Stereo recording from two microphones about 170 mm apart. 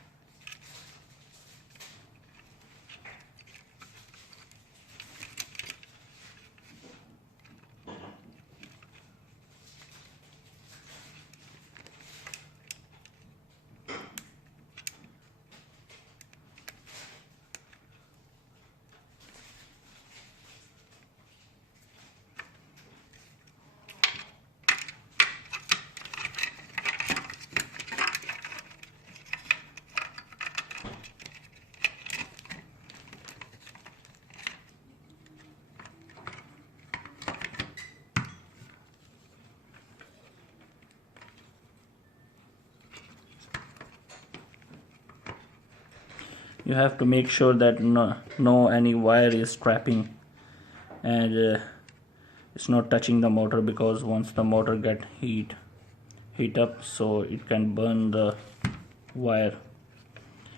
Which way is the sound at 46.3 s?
30° left (ahead or behind).